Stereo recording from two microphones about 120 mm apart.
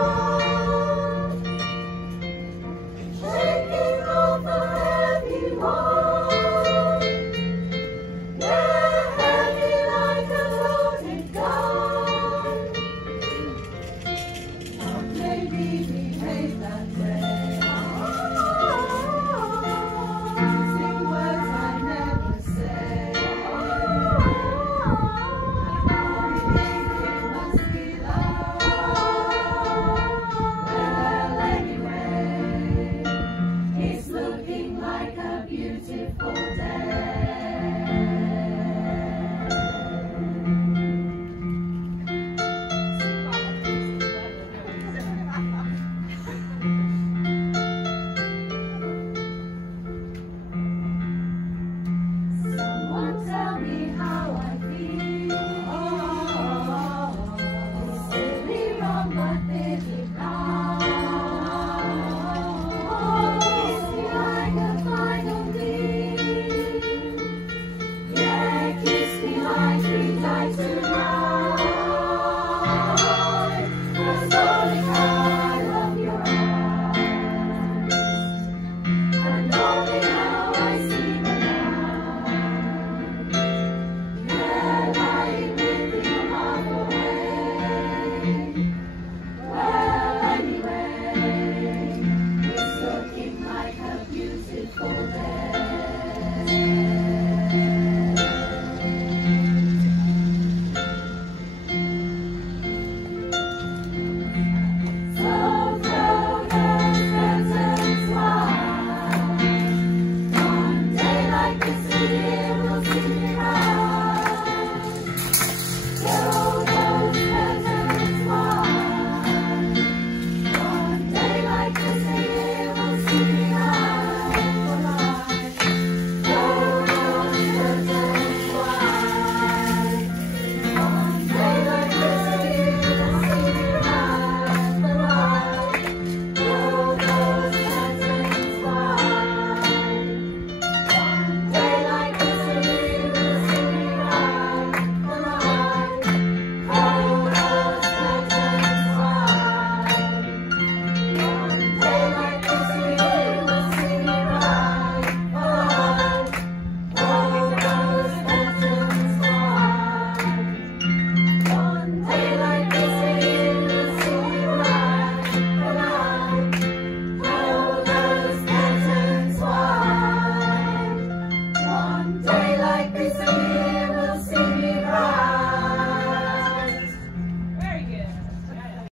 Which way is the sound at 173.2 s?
25° left (ahead or behind).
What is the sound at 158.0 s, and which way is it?
Music, 25° left (ahead or behind).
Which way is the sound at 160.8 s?
35° left (ahead or behind).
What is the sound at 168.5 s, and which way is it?
Music, 25° left (ahead or behind).